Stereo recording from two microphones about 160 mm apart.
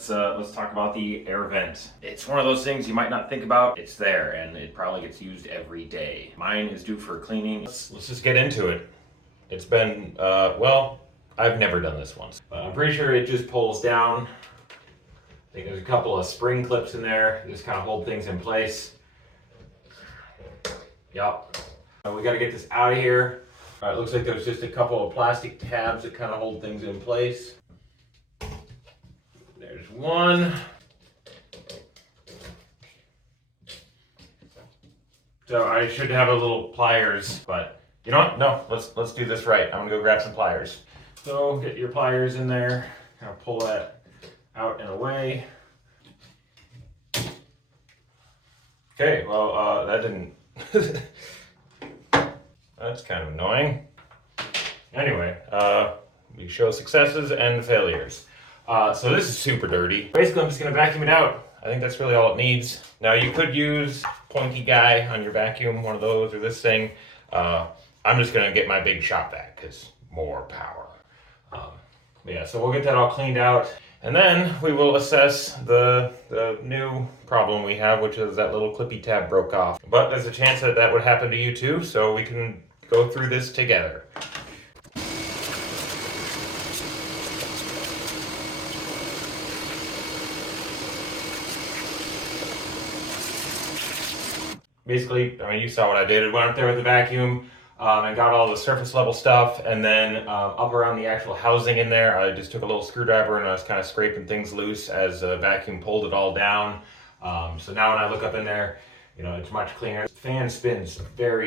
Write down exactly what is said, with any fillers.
Let's, uh, let's talk about the air vent. It's one of those things you might not think about. It's there, and it probably gets used every day. Mine is due for cleaning. Let's, let's just get into it. It's been, uh, well, I've never done this once. Uh, I'm pretty sure it just pulls down. I think there's a couple of spring clips in there. Just kind of hold things in place. Yep. Uh, we got to get this out of here. All right, looks like there's just a couple of plastic tabs that kind of hold things in place. There's one. So I should have a little pliers, but you know what? No, let's let's do this right. I'm gonna go grab some pliers. So get your pliers in there, kind of pull that out and away. Okay, well uh, that didn't. That's kind of annoying. Anyway, uh, we show successes and failures. Uh, so this is super dirty. Basically, I'm just gonna vacuum it out. I think that's really all it needs. Now you could use pointy guy on your vacuum, one of those or this thing. Uh, I'm just gonna get my big shop vac because more power. Um, yeah, so we'll get that all cleaned out. And then we will assess the, the new problem we have, which is that little clippy tab broke off. But there's a chance that that would happen to you too, so we can go through this together. Basically, I mean, you saw what I did. I went up there with the vacuum um, and got all the surface level stuff, and then um, up around the actual housing in there, I just took a little screwdriver and I was kind of scraping things loose as the vacuum pulled it all down. Um, so now when I look up in there, you know, it's much cleaner. The fan spins very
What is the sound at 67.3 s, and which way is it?
Speech, 35° right (ahead or behind).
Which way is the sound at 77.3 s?
25° right (ahead or behind).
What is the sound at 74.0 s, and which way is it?
Speech, 25° right (ahead or behind).